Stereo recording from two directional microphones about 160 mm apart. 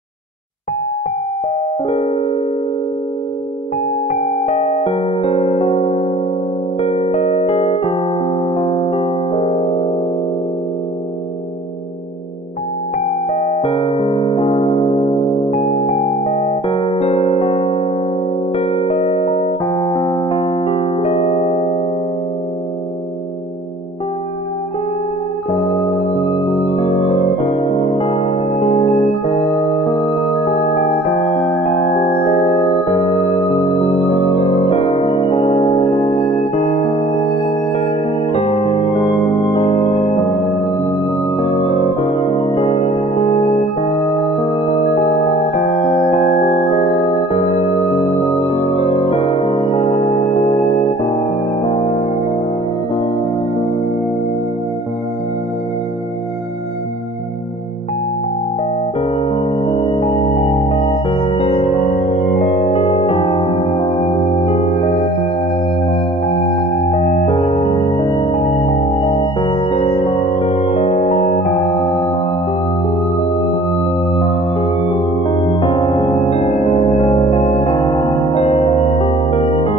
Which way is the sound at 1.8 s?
40° left (ahead or behind).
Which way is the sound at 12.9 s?
50° left (ahead or behind).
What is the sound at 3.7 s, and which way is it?
Music, 50° left (ahead or behind).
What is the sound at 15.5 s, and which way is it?
Music, 50° left (ahead or behind).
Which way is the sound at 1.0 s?
50° left (ahead or behind).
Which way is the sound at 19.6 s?
20° left (ahead or behind).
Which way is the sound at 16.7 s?
30° left (ahead or behind).